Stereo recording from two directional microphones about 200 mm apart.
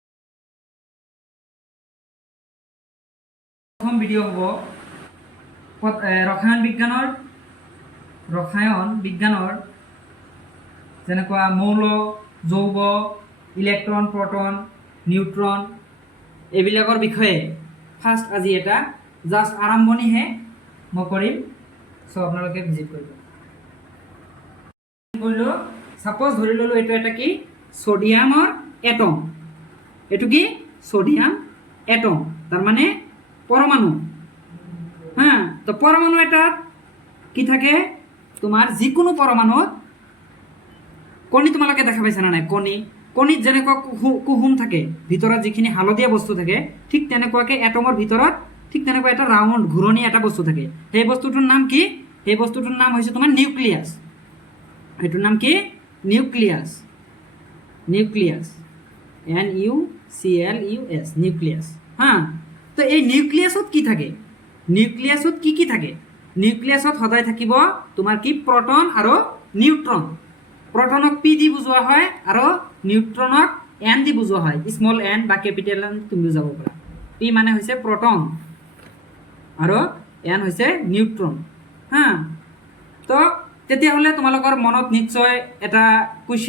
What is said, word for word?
প্রথম ভিডিও হব ৰসায়ন বিজ্ঞানৰ ৰসায়ন বিজ্ঞানৰ যেনেকুৱা মৌল যৌগ ইলেক্ট্ৰন প্ৰটন নিউট্ৰন এইবিলাকৰ বিষয়ে ফাৰ্ষ্ট আজি এটা জাষ্ট আৰম্ভণিহে মই কৰিম সো আপোনালোকে ভিজিট কৰিব কৰিলো সাপোজ ধৰি ললো এটা এটা কি সোডিয়ামৰ এটম এটো কি সোডিয়াম এটম তার মানে পরমাণু হ্যাঁ তো পরমাণু এটা কি থাকে তোমার যে কোনো পরমাণু কণি তোমালোকে দেখা পাইছ না নাই কণি কণিত যেনেকুৱা কুহুম থাকে ভিতৰত যিখিনি হালধীয়া বস্তু থাকে ঠিক তেনেকুৱাকে এটমৰ ভিতৰত ঠিক তেনেকুৱা এটা ৰাউন্ড ঘূৰণি এটা বস্তু থাকে সেই বস্তুটোৰ নাম কি সেই বস্তুটোৰ নাম হৈছে তোমাৰ নিউক্লিয়াছ এটোৰ নাম কি nucleus nucleus N U C L U S nucleus হ্যাঁ তো এই নিউক্লিয়াছত কি থাকে নিউক্লিয়াছত কি কি থাকে নিউক্লিয়াছত সদায় থাকিব তোমাৰ কি প্ৰটন আৰু নিউট্ৰন প্রোটনক পি দি বুঝোৱা হয় আৰু নিউট্ৰনক এন দি বুঝোৱা হয় স্মল এন বা ক্যাপিটাল এন তুমি বুজাব পাৰা পি মানে হৈছে প্রোটন আৰু এন হৈছে নিউট্ৰন হ্যাঁ তো তেতিয়া হলে তোমালোকৰ মনত নিশ্চয় এটা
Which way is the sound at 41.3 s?
40° left (ahead or behind).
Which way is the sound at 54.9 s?
40° left (ahead or behind).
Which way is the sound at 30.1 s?
40° left (ahead or behind).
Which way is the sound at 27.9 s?
35° left (ahead or behind).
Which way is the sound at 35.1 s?
35° left (ahead or behind).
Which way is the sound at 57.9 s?
45° left (ahead or behind).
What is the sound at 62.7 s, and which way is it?
Speech, 40° left (ahead or behind).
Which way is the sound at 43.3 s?
40° left (ahead or behind).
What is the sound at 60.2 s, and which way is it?
Speech, 40° left (ahead or behind).